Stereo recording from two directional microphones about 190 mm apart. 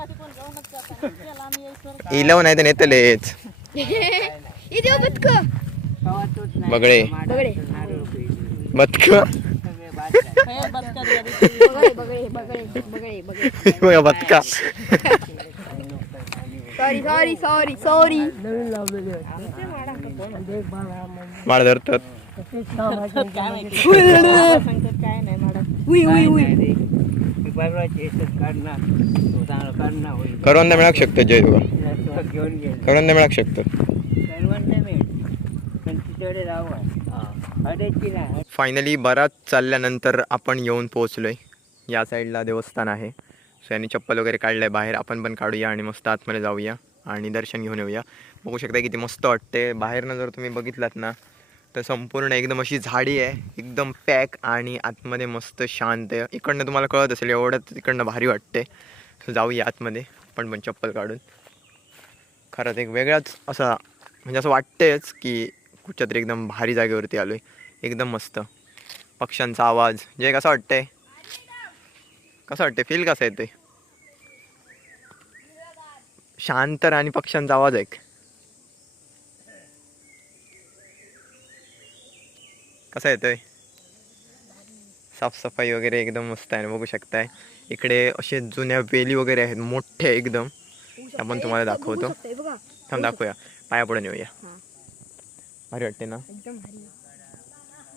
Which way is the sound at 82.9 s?
15° left (ahead or behind).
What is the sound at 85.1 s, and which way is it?
Speech, 15° left (ahead or behind).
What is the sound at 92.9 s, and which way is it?
Speech, centre (ahead or behind).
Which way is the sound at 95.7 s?
5° right (ahead or behind).